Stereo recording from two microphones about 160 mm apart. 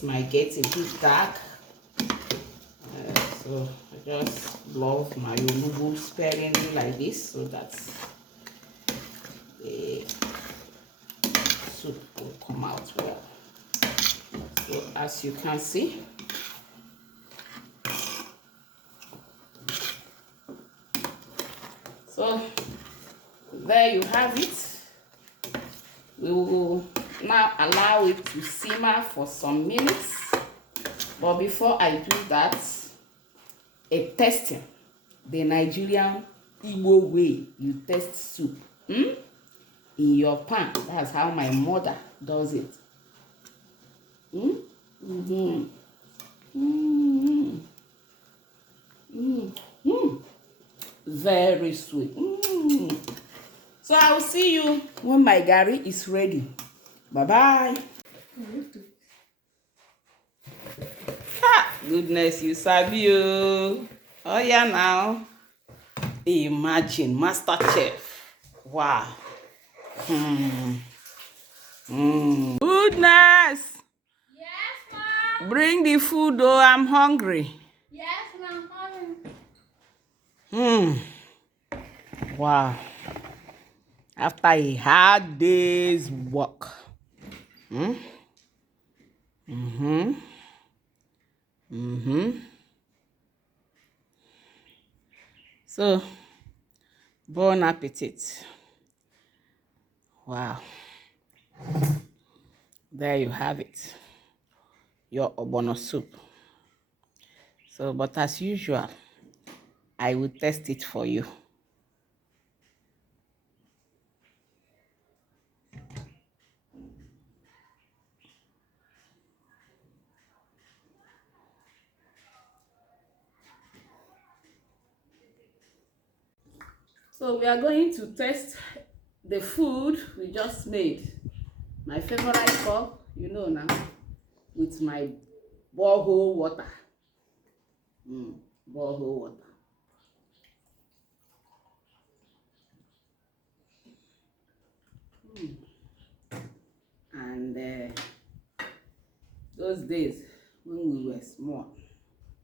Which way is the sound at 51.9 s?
5° right (ahead or behind).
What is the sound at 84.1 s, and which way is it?
A woman's voice, 10° left (ahead or behind).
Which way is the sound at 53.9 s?
60° left (ahead or behind).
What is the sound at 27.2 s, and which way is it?
Speech, 55° left (ahead or behind).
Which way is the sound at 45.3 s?
45° left (ahead or behind).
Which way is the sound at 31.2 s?
55° left (ahead or behind).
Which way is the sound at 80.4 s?
15° left (ahead or behind).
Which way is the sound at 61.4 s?
5° right (ahead or behind).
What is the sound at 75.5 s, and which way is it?
Speech, centre (ahead or behind).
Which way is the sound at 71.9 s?
Centre (ahead or behind).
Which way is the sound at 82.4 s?
10° left (ahead or behind).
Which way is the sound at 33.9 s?
60° left (ahead or behind).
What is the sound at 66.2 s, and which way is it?
Speech, centre (ahead or behind).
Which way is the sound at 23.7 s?
55° left (ahead or behind).